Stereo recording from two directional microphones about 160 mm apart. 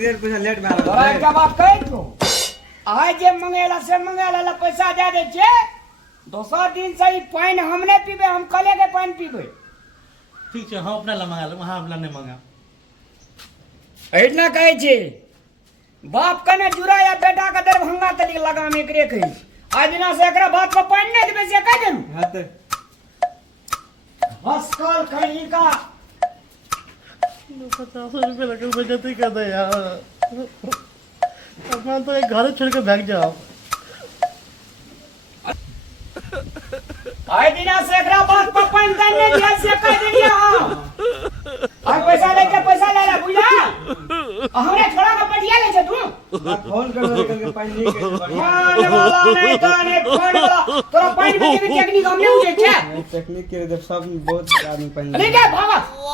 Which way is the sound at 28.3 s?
10° right (ahead or behind).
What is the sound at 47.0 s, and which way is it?
A man's voice, centre (ahead or behind).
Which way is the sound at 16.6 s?
Centre (ahead or behind).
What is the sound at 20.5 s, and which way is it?
Speech, centre (ahead or behind).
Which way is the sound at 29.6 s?
Centre (ahead or behind).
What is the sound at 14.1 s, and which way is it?
A man's voice, 55° right (ahead or behind).